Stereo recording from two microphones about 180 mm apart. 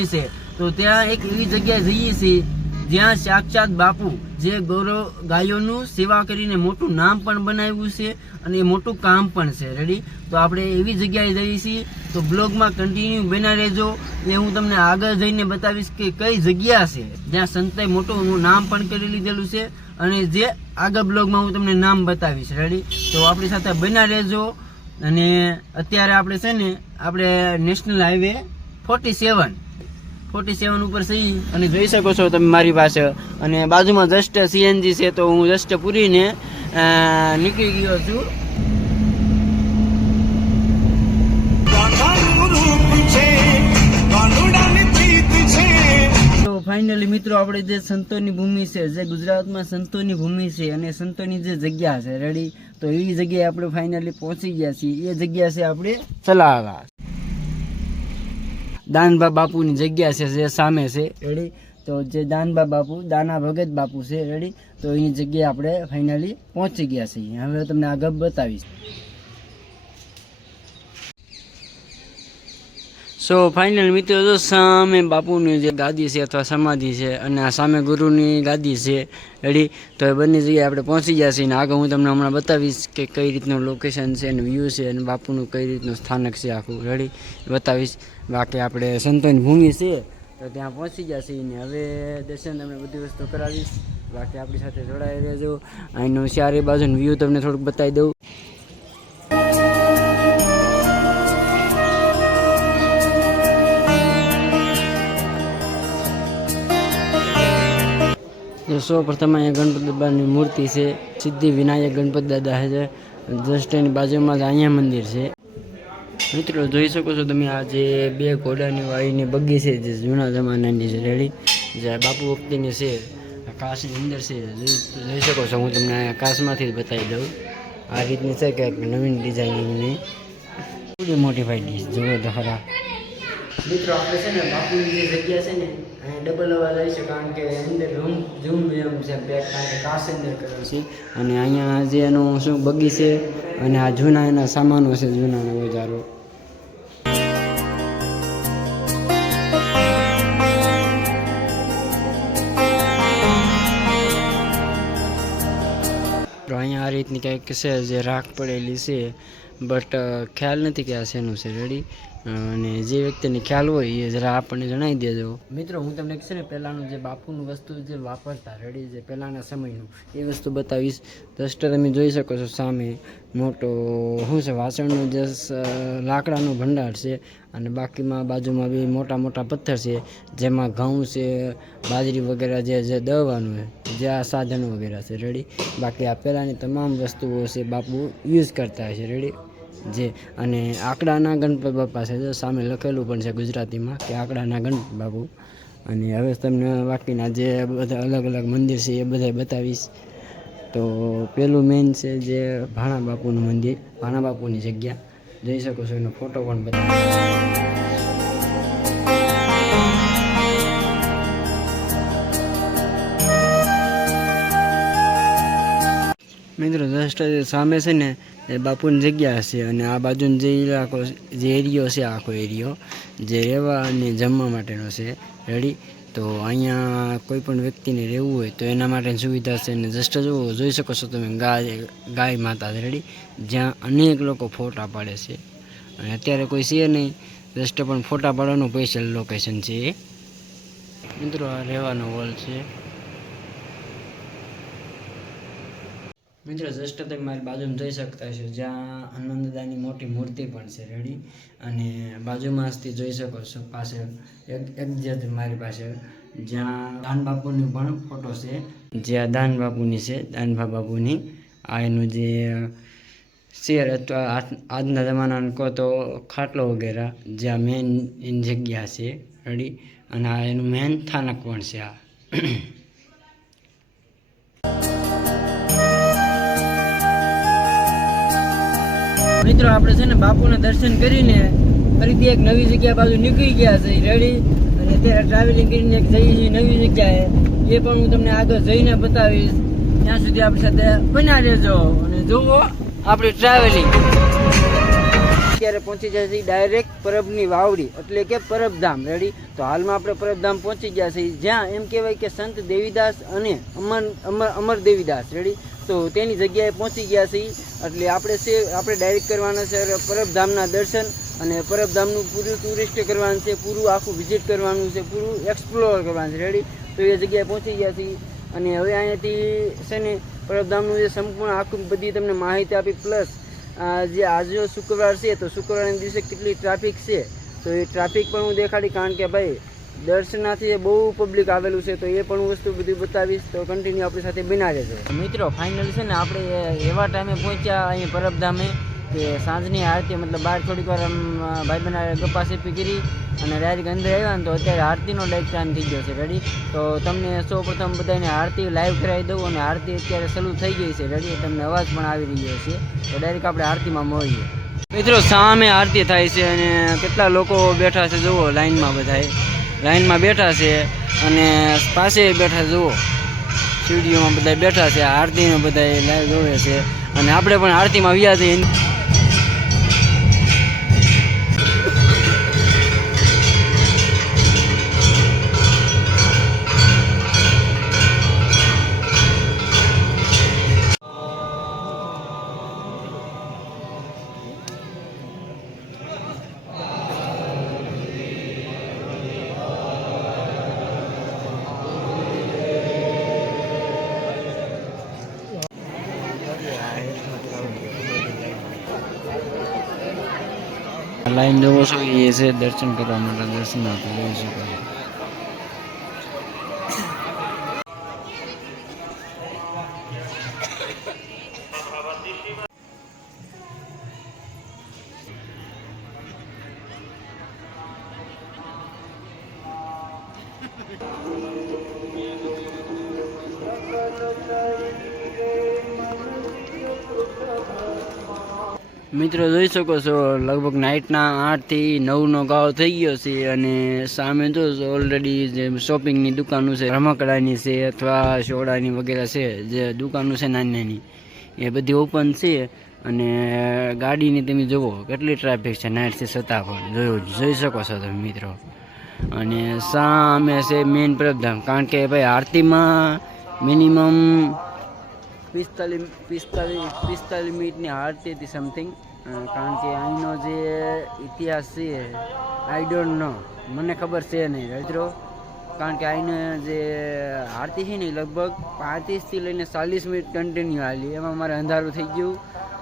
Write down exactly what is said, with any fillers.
છે તો ત્યાં એક એવી જગ્યાએ જઈએ છીએ જ્યાં સાક્ષાત બાપુ જે ગૌરવ ગાયોનું સેવા કરીને મોટું નામ પણ બનાવ્યું છે અને એ મોટું કામ પણ છે રેડી. તો આપણે એવી જગ્યાએ જઈએ છીએ તો બ્લોગમાં કન્ટિન્યુ બના રહેજો. એ હું તમને આગળ જઈને બતાવીશ કે કઈ જગ્યા છે જ્યાં સંતે મોટું નામ પણ કરી લીધેલું છે અને જે આગળ બ્લોગમાં હું તમને નામ બતાવીશ રેડી. તો આપણી સાથે બના રહેજો. અને અત્યારે આપણે છે ને આપણે national highway forty seven forty seven ઉપર સહી અને જોઈ શકો છો તમે મારી પાસે અને બાજુમાં જસ્ટ સીએનજી છે તો હું જસ્ટ પૂરીને નીકળી ગયો છું. તો ફાઇનલી મિત્રો આપણે જે સંતોની ભૂમિ છે જે ગુજરાતમાં સંતોની ભૂમિ છે અને સંતોની જે જગ્યા છે રેડી તો એ જગ્યાએ આપણે ફાઇનલી પહોંચી ગયા છીએ. એ જગ્યા છે આપણે સલાલા દાનબા બાપુની જગ્યા છે જે સામે છે રેડી. તો જે દાનબા બાપુ દાના ભગત બાપુ છે રેડી. તો એની જગ્યાએ આપણે ફાઇનલી પહોંચી ગયા છીએ. હવે તમને આગળ બતાવીશ. સો ફાઇનલ મિત્રો તો સામે બાપુની જે ગાદી છે અથવા સમાધિ છે અને આ સામે ગુરુની ગાદી છે રેડી. તો એ બંને જગ્યાએ આપણે પહોંચી ગયા છીએ અને આગળ હું તમને હમણાં બતાવીશ કે કઈ રીતનું લોકેશન છે અને વ્યૂ છે અને બાપુનું કઈ રીતનું સ્થાનક છે આખું રેડી બતાવીશ. બાકી આપણે સંતોની ભૂમિ છે તો ત્યાં પહોંચી ગયા છીએ ને હવે દર્શન તમને બધી વસ્તુ કરાવીશ. બાકી આપણી સાથે જોડાઈ રહેજો. અહીંનું ચારે બાજુનું વ્યૂ તમને થોડુંક બતાવી દઉં. સૌ પ્રથમ અહીંયા ગણપતિ દાદાની મૂર્તિ છે. સિદ્ધિ વિનાયક ગણપતિ દાદા છે. જસ્ટ એની બાજુમાં જ અહીંયા મંદિર છે. મિત્રો જોઈ શકો છો તમે આ જે બે ઘોડાની વાળીની બગી છે જે જૂના જમાનાની છે રેડી જે બાપુ વખતેની છે કાચની અંદર છે જોઈ શકો છો. હું તમને કાચમાંથી જ બતાવી દઉં. આ રીતની છે કે નવીન ડિઝાઇનિંગની થોડી મોટીફાઈડ જુઓ તો ખરા. મિત્રો આપણે છે ને બાપુની જે જગ્યા છે ને અહીંયા ડબલ અવાજ આવી છે કારણ કે અંદર રૂમ ઝૂમ રૂમ છે બેક કારણ કે કાચ અંદર કરેલું છે અને અહીંયા જે એનું શું બગી છે અને આ જૂના એના સામાનો છે જૂના ઓજારો. અહીંયા આ રીતની કંઈક છે જે રાખ પડેલી છે બટ ખ્યાલ નથી કે આ શેનું છે રેડી. અને જે વ્યક્તિને ખ્યાલ હોય એ જરા આપણને જણાવી દેજો. મિત્રો હું તમને છે ને પહેલાંનું જે બાપુનું વસ્તુ જે વાપરતા રેડી જે પહેલાંના સમયનું એ વસ્તુ બતાવીશ. જસ્ટ તમે જોઈ શકો છો સામે મોટો શું છે વાસણનો જે લાકડાનો ભંડાર છે અને બાકીમાં બાજુમાં બી મોટા મોટા પથ્થર છે જેમાં ઘઉં છે બાજરી વગેરે જે જે દળવાનું છે જે આ સાધનો વગેરે છે રેડી. બાકી આ પહેલાંની તમામ વસ્તુઓ છે બાપુ યુઝ કરતા હોય છે રેડી જે. અને આંકડાના ગણપતિ બાપા છે જે સામે લખેલું પણ છે ગુજરાતીમાં કે આંકડાના ગણપતિ બાપુ. અને હવે તમને બાકીના જે બધા અલગ અલગ મંદિર છે એ બધા બતાવીશ. તો પેલું મેઇન છે જે ભાણા બાપુનું મંદિર ભાણા બાપુની જગ્યા જોઈ શકો છો એનો ફોટો પણ બતાવીશ. મિત્રો જસ્ટ સામે છે ને એ બાપુની જગ્યા છે અને આ બાજુનો જે ઇલાકો જે એરિયો છે આખો એરિયો જે રહેવા અને જમવા માટેનો છે રેડી. તો અહીંયા કોઈ પણ વ્યક્તિને રહેવું હોય તો એના માટેની સુવિધા છે અને જસ્ટ જુઓ જોઈ શકો છો તમે ગાય ગાય માતા રેડી જ્યાં અનેક લોકો ફોટા પાડે છે અને અત્યારે કોઈ છે નહીં જસ્ટ પણ ફોટા પાડવાનું સ્પેશિયલ લોકેશન છે એ. મિત્રો આ રહેવાનો હોલ છે. મિત્રો જસ્ટ તમે મારી બાજુમાં જોઈ શકતા છો, જ્યાં હનુમાન દાદાની મોટી મૂર્તિ પણ છે રેડી. અને બાજુમાંથી જોઈ શકો છો પાસે એક એક્ઝેક્ટ મારી પાસે જ્યાં દાન બાપુની પણ ફોટો છે, જ્યાં દાન બાપુની છે, દાનભા બાપુની. આ એનું જે શેર અથવા આજના જમાનાનું કહો તો ખાટલો વગેરે જ્યાં મેન એની જગ્યા છે રેડી. અને આ એનું મેન સ્થાનક પણ છે. આ મિત્રો આપણે છે ને બાપુના દર્શન કરીને ફરીથી એક નવી જગ્યા બાજુ નીકળી ગયા છે રેડી. અને અત્યારે ટ્રાવેલિંગ કરીને એક જઈએ છીએ નવી જગ્યાએ, એ પણ હું તમને આગળ જઈને બતાવીશ. ત્યાં સુધી આપણી સાથે બન્યા રહેજો અને જુઓ આપણી ટ્રાવેલિંગ. અત્યારે પહોંચી જાય છે ડાયરેક્ટ પરબની વાવડી એટલે કે પરબધામ રેડી. તો હાલમાં આપણે પરબધામ પહોંચી ગયા છે, જ્યાં એમ કહેવાય કે સંત દેવીદાસ અને અમર અમર અમર દેવીદાસ રેડી. તો તેની જગ્યાએ પહોંચી ગયા છીએ. એટલે આપણે છે આપણે ડાયરેક્ટ કરવાના છે પરબધામના દર્શન અને પરબધામનું પૂરું ટુરિસ્ટ કરવાનું છે, પૂરું આખું વિઝિટ કરવાનું છે, પૂરું એક્સપ્લોર કરવાનું છે રેડી. તો એ જગ્યાએ પહોંચી ગયા છીએ. અને હવે અહીંયાથી છે ને પરબધામનું જે સંપૂર્ણ આખું બધી તમને માહિતી આપી, પ્લસ જે આજનો શુક્રવાર છે તો શુક્રવારના દિવસે કેટલી ટ્રાફિક છે તો એ ટ્રાફિક પણ હું દેખાડી. કારણ કે ભાઈ દર્શનાથી બહુ પબ્લિક આવેલું છે, તો એ પણ હું વસ્તુ બધી બતાવીશ. તો કન્ટિન્યુ આપણી સાથે બના રહેજો. મિત્રો ફાઇનલ છે ને આપણે એવા ટાઈમે પહોંચ્યા અહીં પરબધામે કે સાંજની આરતી મતલબ બહાર થોડીક વાર ભાઈ બના ગપ્પા સેપી કરી અને ડાયરેક્ટ અંદર આવ્યા ને તો અત્યારે આરતીનો લાઈવ ટાઈમ થઈ ગયો છે રેડી. તો તમને સૌ પ્રથમ બધાને આરતી લાઈવ કરાવી દઉં. અને આરતી અત્યારે શરૂ થઈ ગઈ છે રેડી, તમને અવાજ પણ આવી રહ્યો છે. તો ડાયરેક્ટ આપણે આરતીમાં મળીએ. મિત્રો સામે આરતી થાય છે અને કેટલા લોકો બેઠા છે જુઓ, લાઈનમાં બધાએ લાઈનમાં બેઠા છે અને પાસે બેઠા જુઓ, સ્ટુડિયોમાં બધા બેઠા છે, આરતીમાં બધા લાઈવ જોવે છે. અને આપણે પણ આરતીમાં આવ્યા છીએ. લાઈન જોવો છો એ છે દર્શન કરવા માટે, દર્શન આપી જોઈ શકો છો. મિત્રો જોઈ શકો છો લગભગ નાઇટના આઠથી નવનો ગાળો થઈ ગયો છે. અને સામે જો ઓલરેડી જે શોપિંગની દુકાનો છે, રમકડાની છે અથવા સોડાની વગેરે છે, જે દુકાનો છે નાની નાની એ બધી ઓપન છે. અને ગાડીની તમે જુઓ કેટલી ટ્રાફિક છે નાઇટથી છતાં પણ જોયું જોઈ શકો છો તમે મિત્રો. અને સામે છે મેઇન પરબધામ, કારણ કે ભાઈ આરતીમાં મિનિમમ પિસ્તાલીસ પિસ્તાલીસ પિસ્તાલીસ મિનિટની આરતી હતી સમથિંગ. કારણ કે અહીંનો જે ઇતિહાસ છે આઈ ડોન્ટ નો, મને ખબર છે નહીં મિત્રો. કારણ કે અહીંનો જે આરતી છે ને લગભગ પાંત્રીસથી લઈને ચાલીસ મિનિટ કન્ટિન્યુ હાલી, એમાં મારે અંધારું થઈ ગયું.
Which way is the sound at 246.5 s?
Centre (ahead or behind).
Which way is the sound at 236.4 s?
Centre (ahead or behind).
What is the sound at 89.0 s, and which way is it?
Speech, 50° right (ahead or behind).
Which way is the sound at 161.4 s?
5° right (ahead or behind).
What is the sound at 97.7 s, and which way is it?
Speech, 15° left (ahead or behind).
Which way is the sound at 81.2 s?
10° right (ahead or behind).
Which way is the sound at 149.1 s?
Centre (ahead or behind).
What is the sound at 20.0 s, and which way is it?
A man's voice, 5° left (ahead or behind).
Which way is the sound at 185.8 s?
20° left (ahead or behind).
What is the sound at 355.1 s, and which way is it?
Speech, centre (ahead or behind).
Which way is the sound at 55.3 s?
15° right (ahead or behind).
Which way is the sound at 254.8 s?
Centre (ahead or behind).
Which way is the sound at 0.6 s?
10° left (ahead or behind).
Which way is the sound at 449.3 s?
Centre (ahead or behind).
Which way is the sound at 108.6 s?
Centre (ahead or behind).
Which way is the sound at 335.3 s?
5° left (ahead or behind).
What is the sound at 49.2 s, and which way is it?
A man's voice, 10° left (ahead or behind).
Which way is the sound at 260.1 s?
Centre (ahead or behind).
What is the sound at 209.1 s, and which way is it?
Music, centre (ahead or behind).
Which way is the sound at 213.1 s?
Centre (ahead or behind).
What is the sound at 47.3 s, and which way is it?
A man's voice, 10° right (ahead or behind).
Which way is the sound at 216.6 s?
5° right (ahead or behind).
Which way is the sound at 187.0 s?
5° left (ahead or behind).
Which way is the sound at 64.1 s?
Centre (ahead or behind).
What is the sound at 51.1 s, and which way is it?
A man's voice, 10° right (ahead or behind).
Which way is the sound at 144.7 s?
30° left (ahead or behind).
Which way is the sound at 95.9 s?
10° left (ahead or behind).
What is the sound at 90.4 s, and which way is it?
Speech, centre (ahead or behind).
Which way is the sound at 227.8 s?
10° right (ahead or behind).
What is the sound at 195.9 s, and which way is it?
Speech, 15° right (ahead or behind).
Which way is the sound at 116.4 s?
5° left (ahead or behind).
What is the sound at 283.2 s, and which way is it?
Speech, 60° left (ahead or behind).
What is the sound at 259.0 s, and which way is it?
A man's voice, centre (ahead or behind).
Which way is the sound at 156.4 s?
Centre (ahead or behind).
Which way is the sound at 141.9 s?
10° left (ahead or behind).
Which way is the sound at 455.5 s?
5° left (ahead or behind).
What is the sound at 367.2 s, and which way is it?
Speech, 5° right (ahead or behind).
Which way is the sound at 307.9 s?
5° left (ahead or behind).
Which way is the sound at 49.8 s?
10° right (ahead or behind).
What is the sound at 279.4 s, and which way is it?
Speech, 90° left.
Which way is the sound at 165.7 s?
5° right (ahead or behind).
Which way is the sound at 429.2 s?
5° left (ahead or behind).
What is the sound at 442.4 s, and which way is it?
A man's voice, 20° left (ahead or behind).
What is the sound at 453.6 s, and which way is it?
Mantra, 15° right (ahead or behind).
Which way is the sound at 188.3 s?
15° right (ahead or behind).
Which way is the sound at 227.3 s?
20° right (ahead or behind).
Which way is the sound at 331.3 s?
15° left (ahead or behind).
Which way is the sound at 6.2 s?
10° left (ahead or behind).